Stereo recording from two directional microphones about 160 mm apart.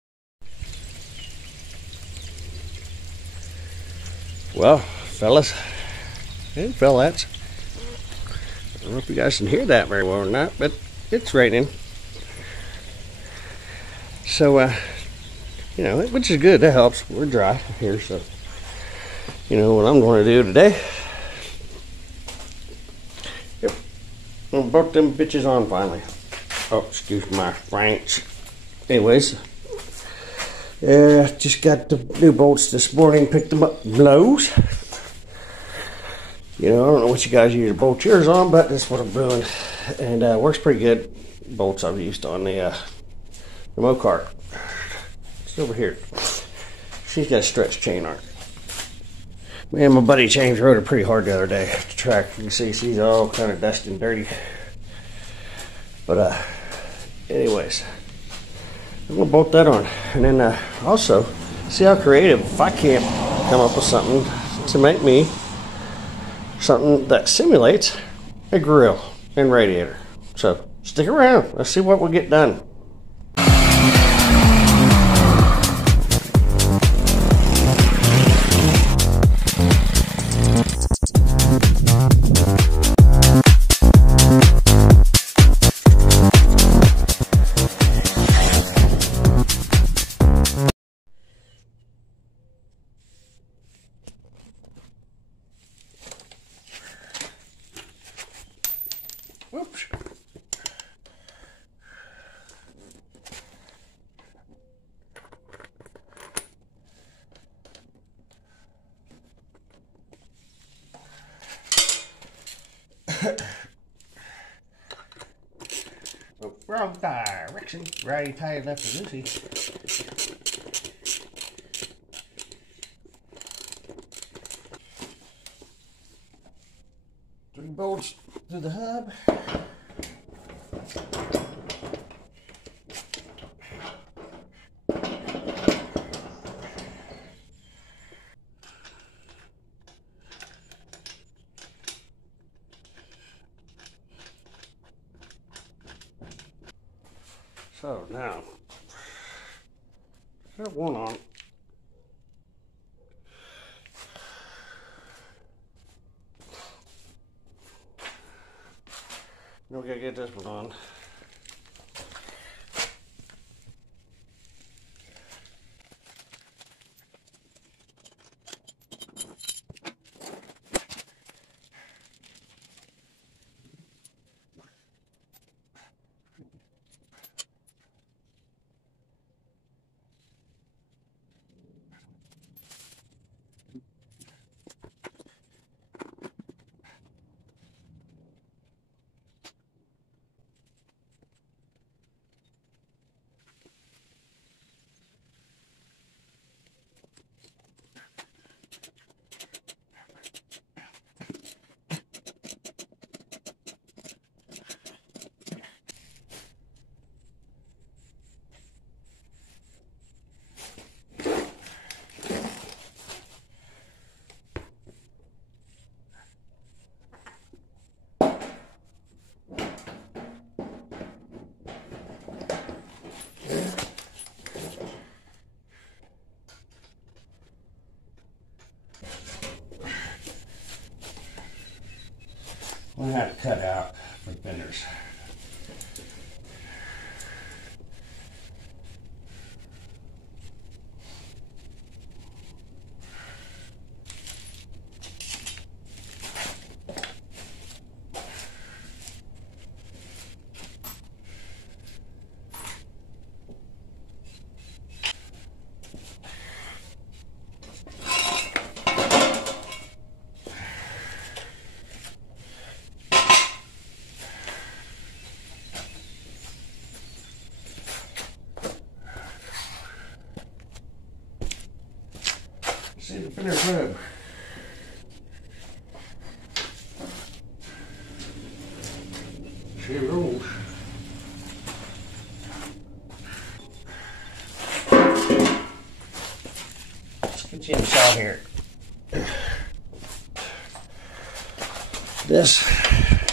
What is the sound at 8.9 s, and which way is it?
Speech, 5° right (ahead or behind).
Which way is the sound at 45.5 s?
15° right (ahead or behind).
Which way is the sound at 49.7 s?
5° left (ahead or behind).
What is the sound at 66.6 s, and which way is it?
Speech, centre (ahead or behind).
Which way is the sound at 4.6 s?
Centre (ahead or behind).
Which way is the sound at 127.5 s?
20° right (ahead or behind).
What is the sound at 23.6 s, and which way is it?
Speech, centre (ahead or behind).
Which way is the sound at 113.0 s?
25° right (ahead or behind).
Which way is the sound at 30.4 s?
10° right (ahead or behind).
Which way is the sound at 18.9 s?
Centre (ahead or behind).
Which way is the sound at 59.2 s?
15° left (ahead or behind).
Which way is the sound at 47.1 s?
25° right (ahead or behind).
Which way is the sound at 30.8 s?
30° right (ahead or behind).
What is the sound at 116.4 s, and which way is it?
Speech, 10° right (ahead or behind).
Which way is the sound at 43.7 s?
10° right (ahead or behind).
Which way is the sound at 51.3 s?
15° right (ahead or behind).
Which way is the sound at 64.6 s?
Centre (ahead or behind).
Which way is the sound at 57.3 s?
5° right (ahead or behind).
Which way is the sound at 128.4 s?
25° right (ahead or behind).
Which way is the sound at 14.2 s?
5° right (ahead or behind).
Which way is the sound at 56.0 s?
15° right (ahead or behind).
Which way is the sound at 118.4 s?
10° right (ahead or behind).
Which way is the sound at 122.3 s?
20° right (ahead or behind).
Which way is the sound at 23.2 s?
5° right (ahead or behind).